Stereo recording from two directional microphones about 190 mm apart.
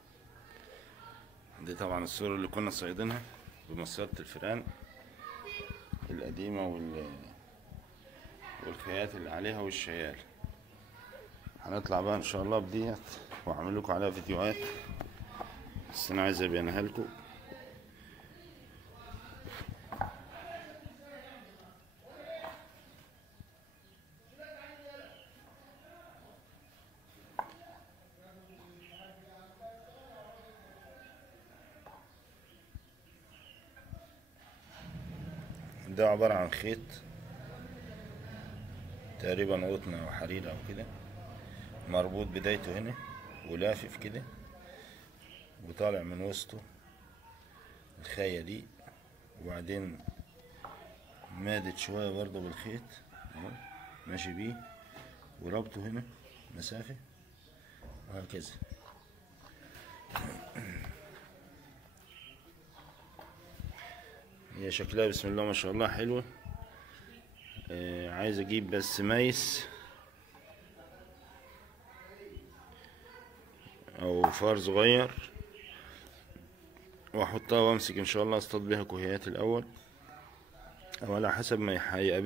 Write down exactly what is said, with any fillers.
دي طبعا الصورة اللي كنا صايدينها بمصيدة الفئران القديمة وال والخيات اللي عليها والشيال. هنطلع بقى ان شاء الله بديت واعمل لكم عليها فيديوهات، بس انا عايز ابينها لكم. ده عبارة عن خيط تقريبا قطن او حرير او كده، مربوط بدايته هنا ولافف كده وطالع من وسطه الخاية دي، وبعدين مادت شوية برضه بالخيط اهو ماشي بيه وربطه هنا مسافة وهكذا. هي شكلها بسم الله ما شاء الله حلوة. آه عايز اجيب بس ميس او فار صغير واحطها وامسك ان شاء الله اصطاد بيها كوهيات الاول او على حسب ما هيقابل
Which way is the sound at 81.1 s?
5° left (ahead or behind).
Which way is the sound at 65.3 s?
60° right (ahead or behind).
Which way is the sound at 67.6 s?
15° left (ahead or behind).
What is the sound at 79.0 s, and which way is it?
Speech, 5° left (ahead or behind).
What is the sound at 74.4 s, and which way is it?
Wood, 10° right (ahead or behind).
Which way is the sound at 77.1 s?
55° right (ahead or behind).